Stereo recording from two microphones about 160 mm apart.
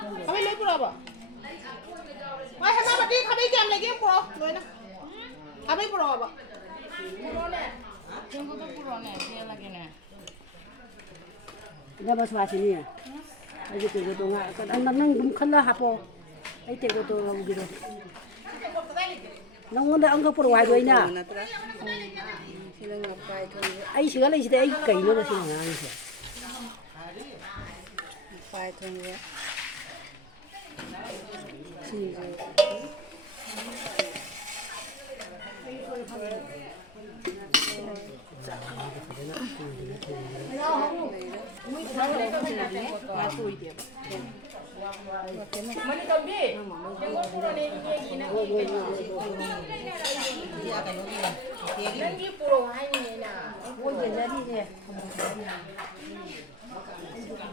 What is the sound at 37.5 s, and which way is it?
Cutlery, 50° right (ahead or behind).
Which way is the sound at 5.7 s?
35° left (ahead or behind).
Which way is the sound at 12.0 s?
50° left (ahead or behind).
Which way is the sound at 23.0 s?
60° right (ahead or behind).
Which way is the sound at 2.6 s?
35° left (ahead or behind).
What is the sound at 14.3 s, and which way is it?
Speech, 65° left (ahead or behind).